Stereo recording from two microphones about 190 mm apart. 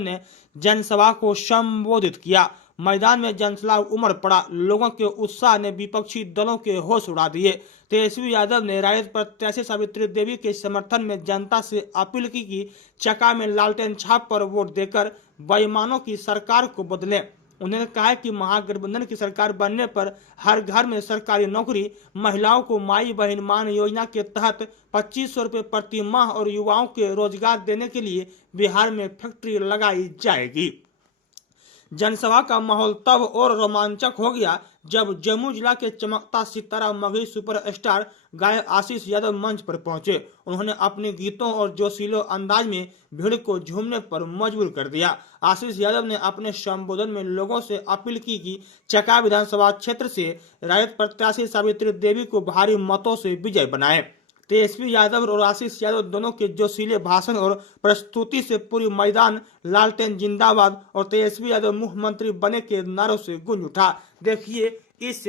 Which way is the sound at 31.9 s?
30° left (ahead or behind).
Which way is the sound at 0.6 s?
35° left (ahead or behind).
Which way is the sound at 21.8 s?
40° left (ahead or behind).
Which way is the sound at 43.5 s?
30° left (ahead or behind).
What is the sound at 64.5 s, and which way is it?
Speech, 10° right (ahead or behind).